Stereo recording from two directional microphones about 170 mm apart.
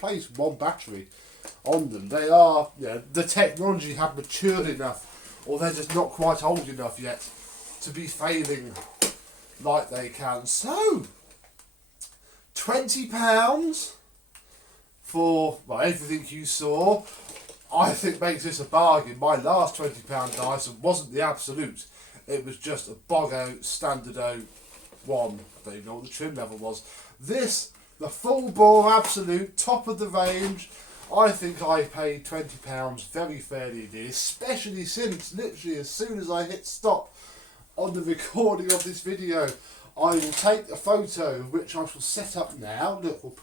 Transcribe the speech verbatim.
place one battery on them. They are, you know, the technology have matured enough, or they're just not quite old enough yet to be failing like they can. So, twenty pounds for, well, everything you saw, I think makes this a bargain. My last twenty pound Dyson wasn't the Absolute. It was just a bog-out, standard-out one. I don't even know what the trim level was. This, the full-bore Absolute, top of the range, I think I paid twenty pounds very fairly indeed, especially since literally as soon as I hit stop on the recording of this video, I will take a photo which I shall set up now. Look, we'll put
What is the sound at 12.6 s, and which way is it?
Speech, 15° right (ahead or behind).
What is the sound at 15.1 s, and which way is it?
Speech, 20° right (ahead or behind).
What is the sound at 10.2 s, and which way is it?
Speech, 15° right (ahead or behind).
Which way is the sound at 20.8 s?
15° right (ahead or behind).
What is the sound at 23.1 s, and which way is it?
Speech, 15° right (ahead or behind).